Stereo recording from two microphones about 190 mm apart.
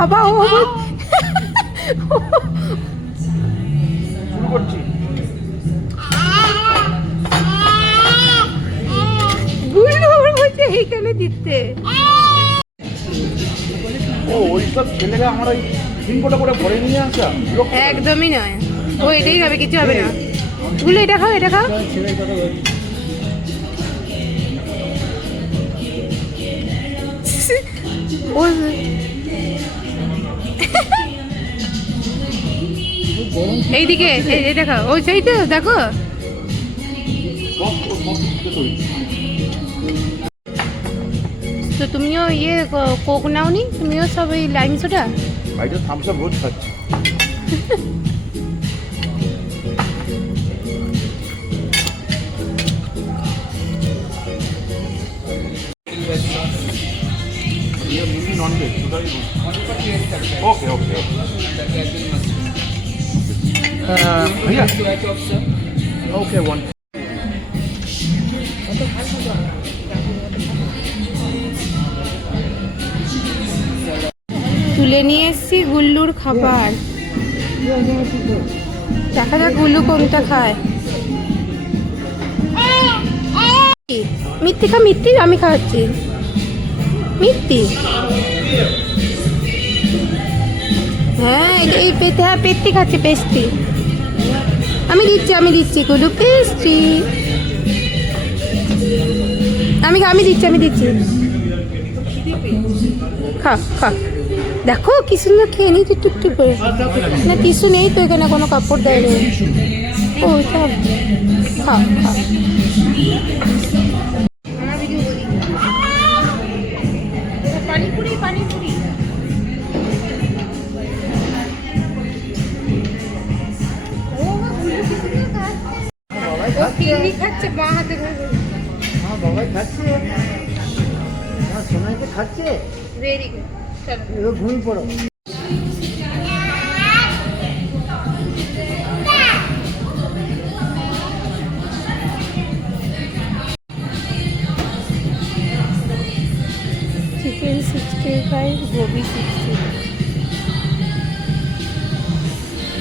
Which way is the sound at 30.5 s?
10° left (ahead or behind).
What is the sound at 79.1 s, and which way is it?
Speech, 20° left (ahead or behind).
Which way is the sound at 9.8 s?
Centre (ahead or behind).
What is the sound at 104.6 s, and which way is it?
A woman's voice, 10° left (ahead or behind).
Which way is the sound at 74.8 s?
30° left (ahead or behind).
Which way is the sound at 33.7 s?
5° left (ahead or behind).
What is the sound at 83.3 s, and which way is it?
Music, 20° left (ahead or behind).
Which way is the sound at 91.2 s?
20° left (ahead or behind).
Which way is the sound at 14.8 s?
15° left (ahead or behind).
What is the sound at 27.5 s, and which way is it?
Speech, 10° left (ahead or behind).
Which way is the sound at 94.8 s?
15° left (ahead or behind).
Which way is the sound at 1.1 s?
20° left (ahead or behind).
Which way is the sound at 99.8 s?
15° left (ahead or behind).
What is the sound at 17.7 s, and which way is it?
A woman's voice, 15° left (ahead or behind).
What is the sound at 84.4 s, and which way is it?
Speech, 10° left (ahead or behind).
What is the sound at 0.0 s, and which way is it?
A woman's voice, 15° left (ahead or behind).